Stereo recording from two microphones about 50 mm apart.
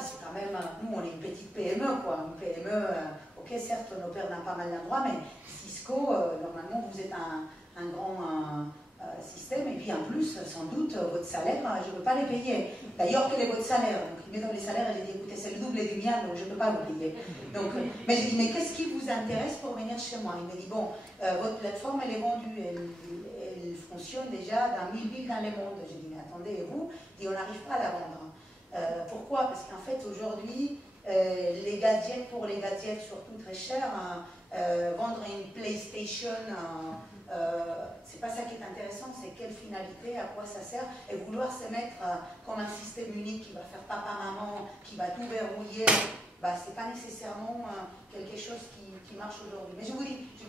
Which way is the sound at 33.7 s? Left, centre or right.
Centre.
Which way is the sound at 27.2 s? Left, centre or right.
Centre.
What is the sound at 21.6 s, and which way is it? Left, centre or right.
Speech, centre.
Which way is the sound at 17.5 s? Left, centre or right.
Centre.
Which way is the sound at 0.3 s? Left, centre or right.
Centre.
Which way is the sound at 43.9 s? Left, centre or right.
Centre.